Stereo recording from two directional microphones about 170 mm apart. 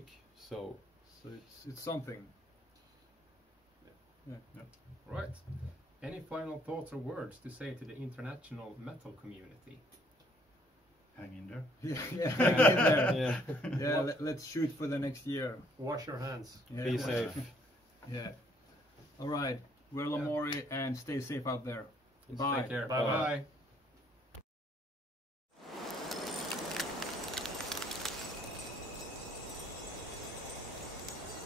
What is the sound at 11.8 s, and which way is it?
Speech, 20° left (ahead or behind).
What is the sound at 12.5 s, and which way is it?
Speech, 10° left (ahead or behind).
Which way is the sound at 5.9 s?
5° right (ahead or behind).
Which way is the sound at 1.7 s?
20° left (ahead or behind).